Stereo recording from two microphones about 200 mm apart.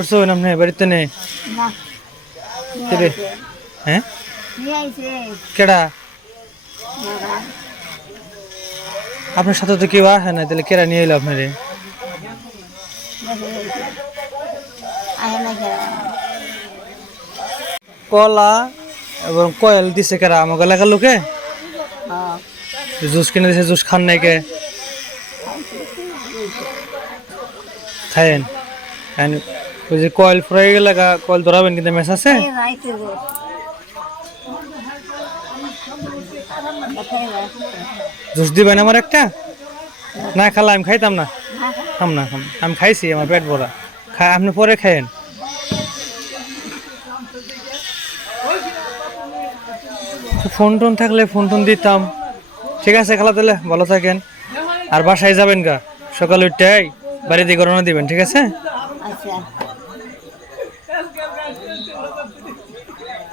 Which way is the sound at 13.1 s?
10° right (ahead or behind).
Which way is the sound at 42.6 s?
35° right (ahead or behind).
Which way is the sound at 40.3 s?
40° right (ahead or behind).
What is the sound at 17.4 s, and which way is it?
Bleat, 10° right (ahead or behind).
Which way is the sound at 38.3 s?
45° right (ahead or behind).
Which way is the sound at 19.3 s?
10° right (ahead or behind).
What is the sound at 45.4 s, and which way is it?
Music, centre (ahead or behind).